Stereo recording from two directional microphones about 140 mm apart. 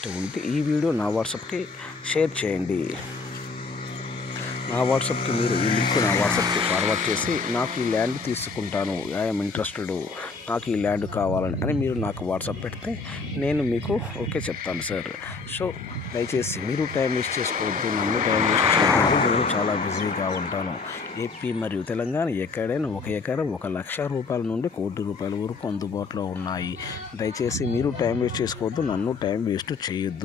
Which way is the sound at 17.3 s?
80° right.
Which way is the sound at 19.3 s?
40° left (ahead or behind).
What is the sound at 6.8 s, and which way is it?
Speech, 60° right (ahead or behind).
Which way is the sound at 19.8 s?
60° left (ahead or behind).